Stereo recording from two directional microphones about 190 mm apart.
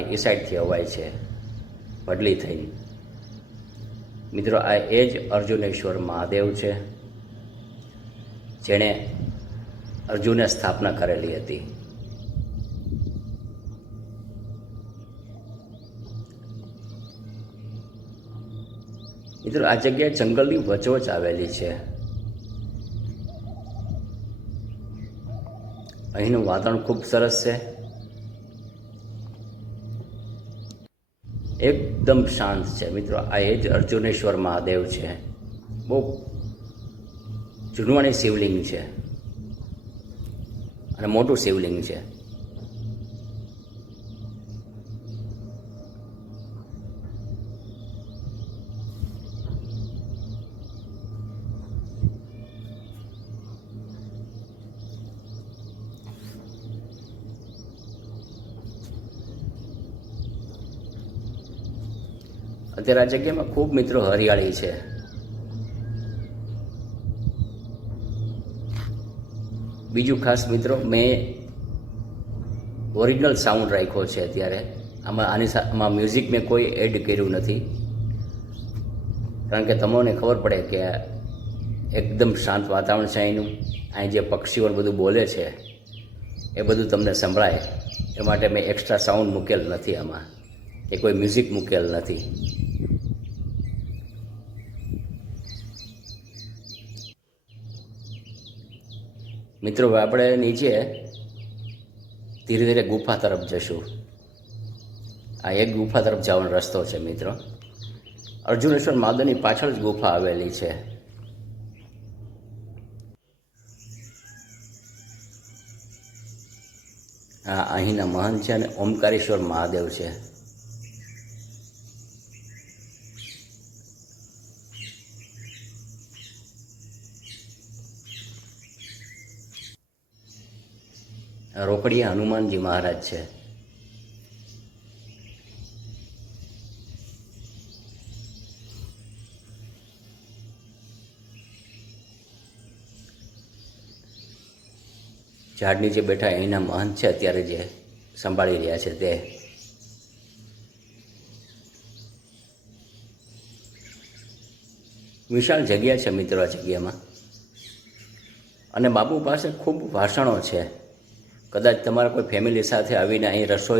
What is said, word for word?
એ સાઈડથી અવાય છે ભડલી થઈ. મિત્રો, આ એ જ અર્જુનેશ્વર મહાદેવ છે જેણે અર્જુને સ્થાપના કરેલી હતી. મિત્રો, આ જગ્યા જંગલની વચોવચ આવેલી છે. અહીંનું વાતાવરણ ખૂબ સરસ છે, એકદમ શાંત છે. મિત્રો, આ એ જ અર્જુનેશ્વર મહાદેવ છે. બહુ જૂનવાણી શિવલિંગ છે અને મોટું શિવલિંગ છે. અત્યારે આ જગ્યામાં ખૂબ મિત્રો હરિયાળી છે. બીજું ખાસ મિત્રો, મેં ઓરિજિનલ સાઉન્ડ રાખ્યો છે અત્યારે. આમાં આની આમાં મ્યુઝિક મેં કોઈ એડ કર્યું નથી, કારણ કે તમને ખબર પડે કે એકદમ શાંત વાતાવરણ છે અહીંનું. અહીં જે પક્ષીઓ બધું બોલે છે એ બધું તમને સંભળાય એ માટે મેં એક્સ્ટ્રા સાઉન્ડ મૂકેલ નથી આમાં, કે કોઈ મ્યુઝિક મૂકેલ નથી. મિત્રો, હવે આપણે નીચે ધીરે ધીરે ગુફા તરફ જશું. આ એક ગુફા તરફ જવાનો રસ્તો છે. મિત્રો, અર્જુનેશ્વર મહાદેવની પાછળ જ ગુફા આવેલી છે. આ અહીંના મહંત છે અને ઓમકારેશ્વર મહાદેવ છે. રોકડિયા હનુમાનજી મહારાજ છે. ઝાડ નીચે બેઠા અહીંના મહંત છે અત્યારે જે સંભાળી રહ્યા છે તે. વિશાળ જગ્યા છે મિત્રો આ જગ્યામાં, અને બાપુ પાસે ખૂબ વાસણો છે. કદાચ તમારા કોઈ ફેમિલી સાથે આવીને અહીં રસોઈ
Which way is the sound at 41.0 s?
15° right (ahead or behind).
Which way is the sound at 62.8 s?
15° right (ahead or behind).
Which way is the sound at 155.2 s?
15° right (ahead or behind).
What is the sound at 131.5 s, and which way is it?
Speech, 15° right (ahead or behind).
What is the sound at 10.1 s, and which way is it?
A man's voice, 15° right (ahead or behind).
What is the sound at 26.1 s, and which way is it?
Speech, 10° right (ahead or behind).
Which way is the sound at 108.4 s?
15° right (ahead or behind).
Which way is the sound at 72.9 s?
15° right (ahead or behind).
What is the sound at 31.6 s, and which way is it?
Speech, 15° right (ahead or behind).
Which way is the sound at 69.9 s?
15° right (ahead or behind).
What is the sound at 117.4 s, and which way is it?
Speech, 15° right (ahead or behind).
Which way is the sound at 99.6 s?
15° right (ahead or behind).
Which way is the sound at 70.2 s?
15° right (ahead or behind).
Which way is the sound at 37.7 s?
15° right (ahead or behind).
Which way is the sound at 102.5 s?
20° right (ahead or behind).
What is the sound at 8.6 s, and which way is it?
A man's voice, 15° right (ahead or behind).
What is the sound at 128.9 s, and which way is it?
Squawk, centre (ahead or behind).